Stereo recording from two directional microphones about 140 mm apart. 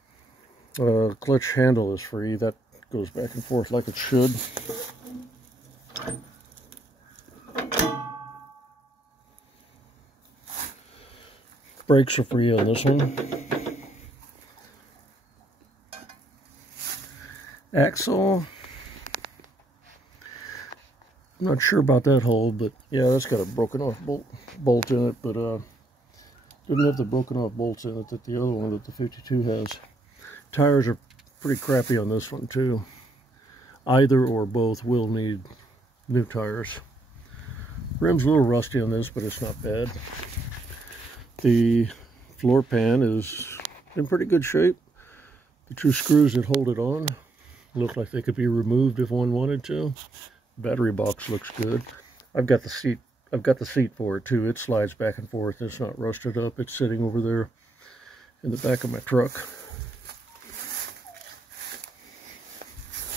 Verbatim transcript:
Uh, clutch handle is free. That goes back and forth like it should. Brakes are free on this one. Axle. I'm not sure about that hole, but yeah, that's got a broken off bolt, bolt in it, but uh, didn't have the broken off bolts in it that the other one that the fifty-two has. Tires are pretty crappy on this one too. Either or both will need new tires. Rim's a little rusty on this, but it's not bad. The floor pan is in pretty good shape. The two screws that hold it on look like they could be removed if one wanted to. Battery box looks good. I've got the seat. I've got the seat for it too. It slides back and forth. It's not rusted up. It's sitting over there in the back of my truck.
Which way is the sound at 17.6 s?
20° left (ahead or behind).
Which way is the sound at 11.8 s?
40° left (ahead or behind).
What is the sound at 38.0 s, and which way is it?
Speech, 15° left (ahead or behind).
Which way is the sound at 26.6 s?
25° left (ahead or behind).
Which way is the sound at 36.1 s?
15° left (ahead or behind).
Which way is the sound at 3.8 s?
60° left (ahead or behind).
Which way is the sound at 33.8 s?
35° left (ahead or behind).